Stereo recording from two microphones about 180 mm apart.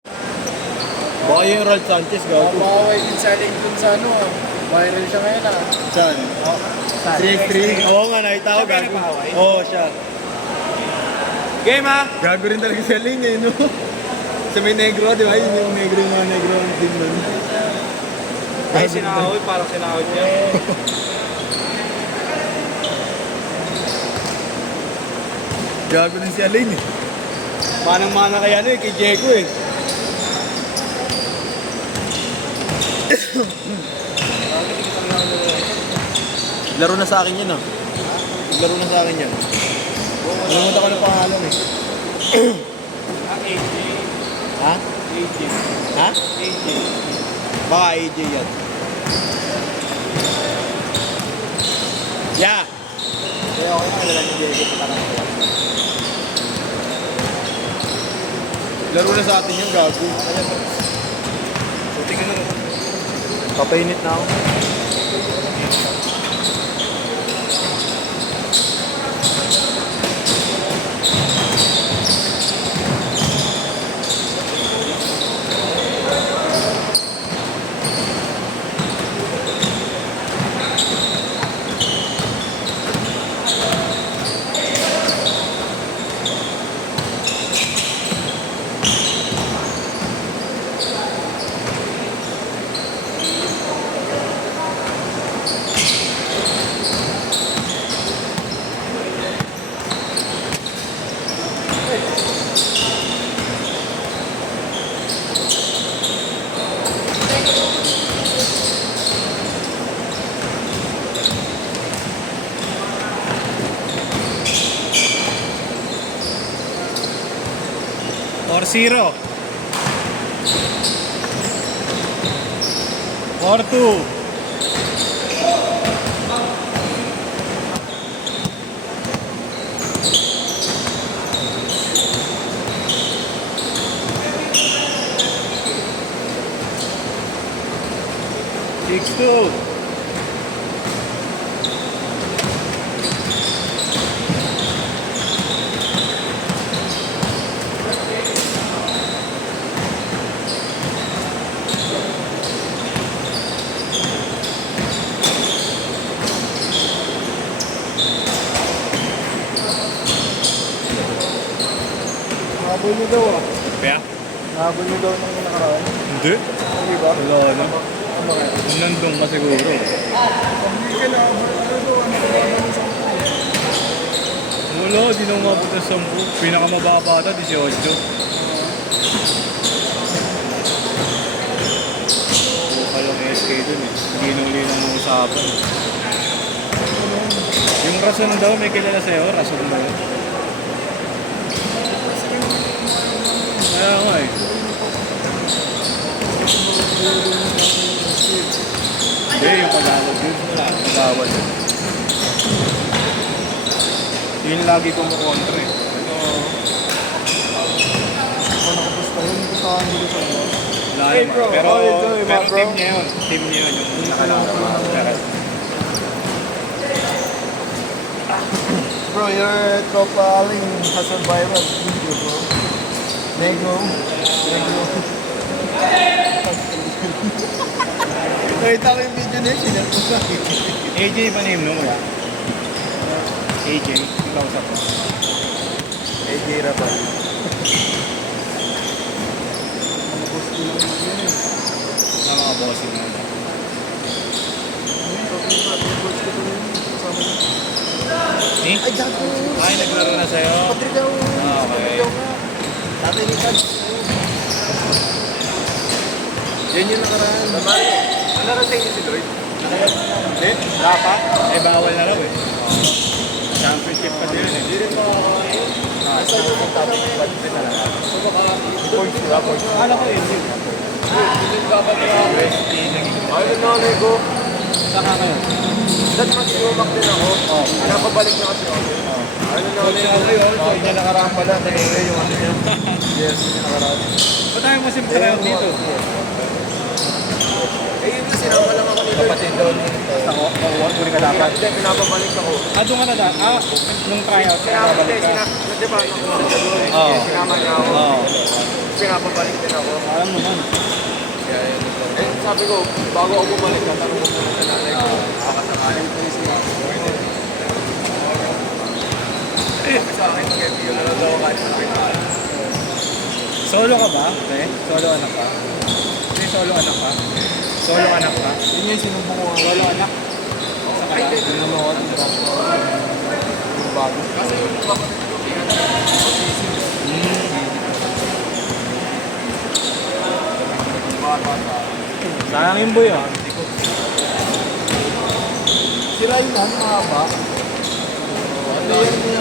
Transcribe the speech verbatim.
Baka yung Ralph Sanchez gago. Mapakaway din sa Lincoln sa ano. Viral siya ngayon ah. Saan? Oh, C X three? Oo nga, nakita ko gago. Oo, siya. Game ha? Gago rin talaga sa Ling eh, no? Sa may negro, di ba? Yun yung negro, yung mga negro ang team nun. Ay, sinahod, parang sinahod niya. Gago din si Aling eh. Manang-mana kaya ano eh, kay Jeko eh. Laro na sa akin yun ah. Laro na sa akin yan. Nalimutan ko ng pangalan eh. A J. Ha? A J. Ha? A J. Baka A J yan. Yeah! Kaya ako yung kailan ni Diego pa parang ako. Laro na sa atin yung gago. Buti ka na rin. Papainit na ako. four zero four two six two Nahabol mo daw ah. Kaya? Nahabol mo daw nung nakaraan? Hindi. Hindi ba? Wala na. Nandun ka siguro. Hindi ka nahabol. Ano daw? Ano daw? Wala, di na umabot ng sampu. Pinakamababa ata, eighteen. Kalong S K dun eh. Ginong-linong ng usapan. Yung rason daw, may kilala sa'yo? Rason ba yun? Kaya nga eh. Hindi, yung Tagalog yun. Tagawal yun. Yun lagi kumukontra eh. Oo. Ako nakapusta yun. Pustahan dito sa iyo. Hey bro, pero, oh, ito, pero bro. Team niya yun. Team niya yun yung nakalala. Bro, your tropa Aling has a viral video bro. Nego. Nego. Nakita ko yung video niya, sinarpo sa akin. A J ba name no? A J, ikaw sa po. A J Rabal. Mga mga bossing mo. Eh? Ay, dako. Ay, naglaro na sa'yo? Patrigaw. Ah, okay. Tatay ni Tad. Yan yung nakaraan. Ano na sa'yo si Lloyd? Eh? Lapa? Eh, bawal na raw eh. Championship pa din eh. Hindi rin mo ako ngayon. Asa yung topic one din na lang. So baka points sila, points. Alam ko yun yun. Hindi dapat yung West naging. Ayun na, Lego. Saan ka ngayon? Dahil mag-iumak din ako. Nakabalik na kasi ako. Ayun na, Lego. Hindi niya nakaraan pala. Nag-iwe yung ano niya. Yes, hindi nakaraan. Ba't tayo mo simple tayo dito? Eh yun na, sinama lang ako nito. Kapatid doon. Ako, kunin ka dapat. Hindi, pinapabalik ako. Ah, doon ka na dapat? Ah, nung tryout, pinapabalik ka? Di ba, nakuha na doon. Sinama niya ako. Pinapabalik din ako. Alam mo man. Eh, sabi ko, bago ako bumalik, tatanong mo muna sa nanay ko. Makakasakain ko yung siya. Eh, sa akin, mag-F P U na lang daw kahit sa akin. Solo ka ba? Eh, solo anak ka? Hindi, solo anak ka? Solo anak ka? Yun yung sinubong ko. Solo anak? Sa kaya? Hindi naman ako. Yung bago. Kasi yung kapatid ko, sayang yung boy ah. Sira yung ano mahaba. Ano yun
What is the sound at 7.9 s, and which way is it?
Speech, 50° right (ahead or behind).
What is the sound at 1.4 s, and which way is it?
Speech, 40° right (ahead or behind).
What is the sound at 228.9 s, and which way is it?
Speech, 55° right (ahead or behind).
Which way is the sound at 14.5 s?
70° right (ahead or behind).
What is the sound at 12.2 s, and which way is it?
Speech, 65° right (ahead or behind).